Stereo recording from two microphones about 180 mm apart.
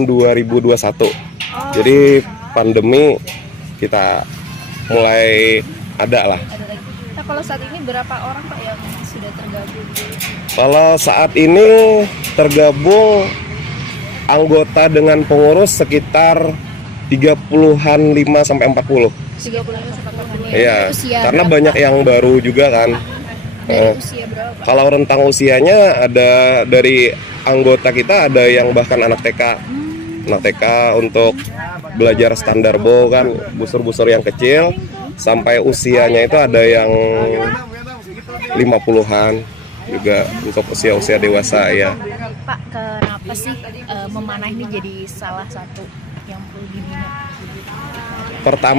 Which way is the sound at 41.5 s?
75° left (ahead or behind).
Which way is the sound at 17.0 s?
65° left (ahead or behind).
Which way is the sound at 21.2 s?
65° left (ahead or behind).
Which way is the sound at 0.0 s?
60° left (ahead or behind).